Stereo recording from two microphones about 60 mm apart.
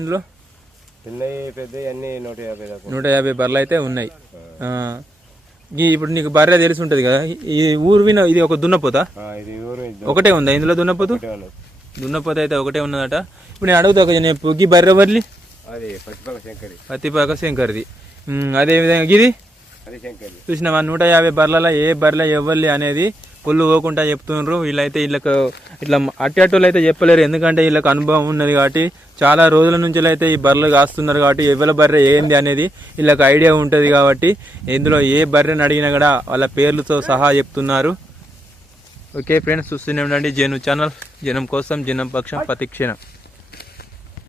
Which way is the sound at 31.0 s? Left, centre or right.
Right.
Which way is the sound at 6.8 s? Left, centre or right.
Right.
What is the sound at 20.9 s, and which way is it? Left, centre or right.
A man's voice, right.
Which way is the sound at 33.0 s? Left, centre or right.
Right.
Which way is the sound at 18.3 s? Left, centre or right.
Right.